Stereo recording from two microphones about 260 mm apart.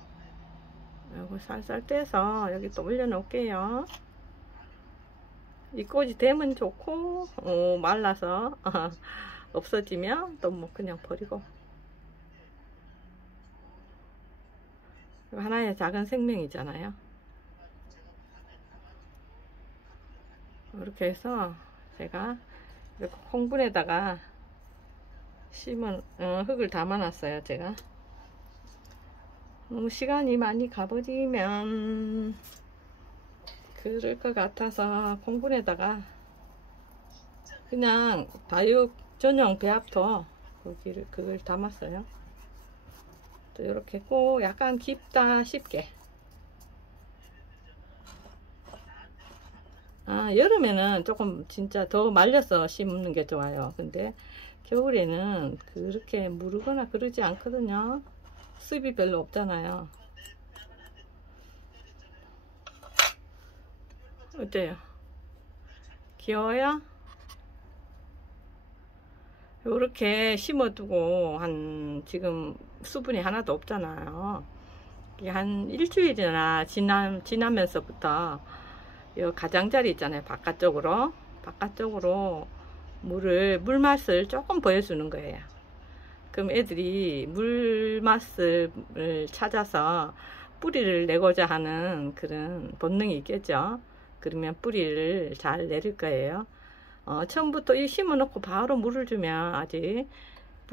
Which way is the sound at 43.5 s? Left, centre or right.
Right.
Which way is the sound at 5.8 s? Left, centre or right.
Centre.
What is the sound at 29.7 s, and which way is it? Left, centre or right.
Speech, centre.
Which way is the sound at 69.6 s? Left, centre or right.
Centre.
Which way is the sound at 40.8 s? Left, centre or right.
Right.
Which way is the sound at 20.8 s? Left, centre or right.
Centre.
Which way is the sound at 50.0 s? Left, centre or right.
Centre.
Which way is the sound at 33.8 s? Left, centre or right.
Centre.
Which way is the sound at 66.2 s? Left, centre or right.
Centre.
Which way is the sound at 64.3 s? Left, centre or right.
Centre.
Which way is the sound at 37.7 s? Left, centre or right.
Centre.